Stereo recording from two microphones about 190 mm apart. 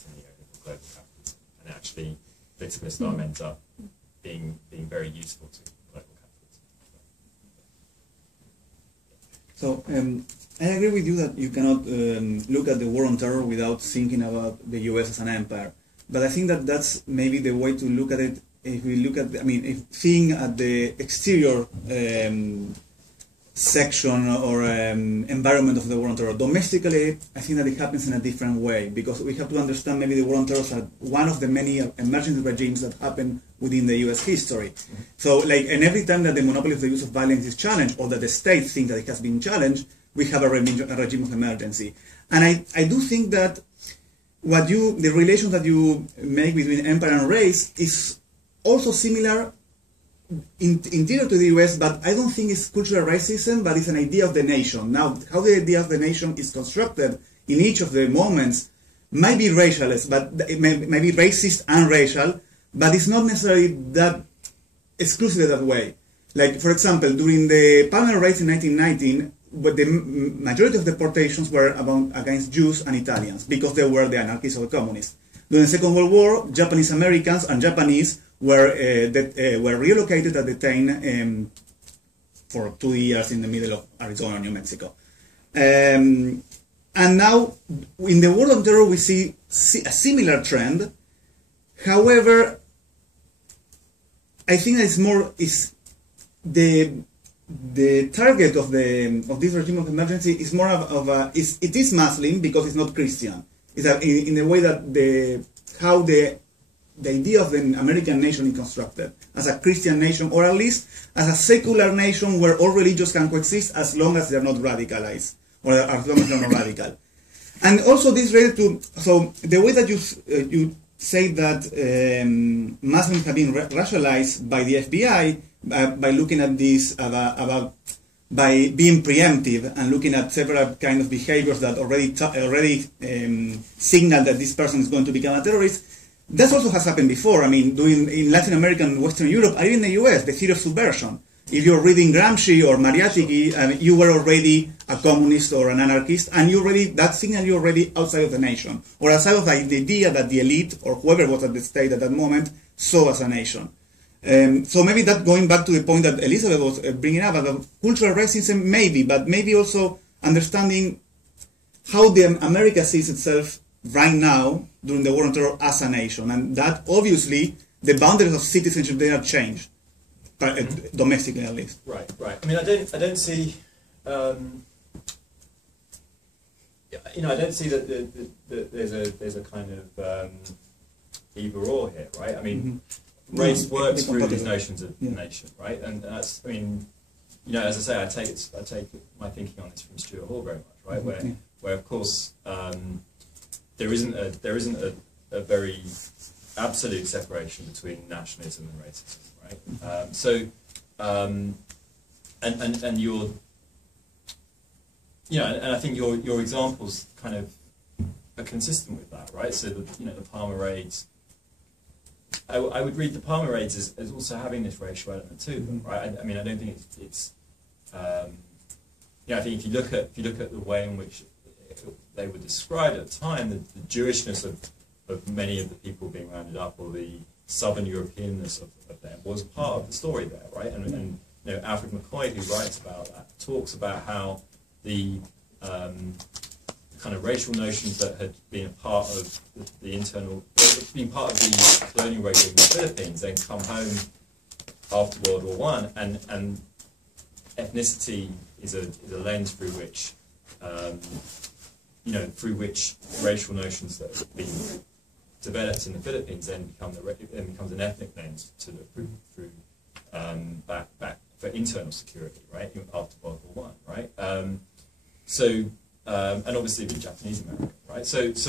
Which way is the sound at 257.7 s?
Centre (ahead or behind).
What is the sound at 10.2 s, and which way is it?
Speech, 55° right (ahead or behind).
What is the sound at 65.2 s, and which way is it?
Speech, 60° right (ahead or behind).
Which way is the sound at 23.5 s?
60° right (ahead or behind).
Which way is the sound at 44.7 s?
60° right (ahead or behind).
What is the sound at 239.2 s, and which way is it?
Speech, 30° left (ahead or behind).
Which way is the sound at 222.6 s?
Centre (ahead or behind).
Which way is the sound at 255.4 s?
Centre (ahead or behind).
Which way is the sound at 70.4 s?
60° right (ahead or behind).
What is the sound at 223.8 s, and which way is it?
Speech, centre (ahead or behind).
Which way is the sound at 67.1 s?
60° right (ahead or behind).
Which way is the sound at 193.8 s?
Centre (ahead or behind).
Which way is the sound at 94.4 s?
60° right (ahead or behind).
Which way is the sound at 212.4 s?
Centre (ahead or behind).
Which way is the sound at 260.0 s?
Centre (ahead or behind).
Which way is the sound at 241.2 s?
25° left (ahead or behind).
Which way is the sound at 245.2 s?
Centre (ahead or behind).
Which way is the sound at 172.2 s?
Centre (ahead or behind).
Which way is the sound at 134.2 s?
60° right (ahead or behind).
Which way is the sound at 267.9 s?
Centre (ahead or behind).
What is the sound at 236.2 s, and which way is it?
Bird, 20° left (ahead or behind).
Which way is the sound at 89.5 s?
60° right (ahead or behind).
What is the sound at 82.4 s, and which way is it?
Speech, 60° right (ahead or behind).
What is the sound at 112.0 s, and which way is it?
Speech, 60° right (ahead or behind).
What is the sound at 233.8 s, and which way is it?
Speech, centre (ahead or behind).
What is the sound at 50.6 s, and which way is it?
Speech, 60° right (ahead or behind).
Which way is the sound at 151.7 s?
60° right (ahead or behind).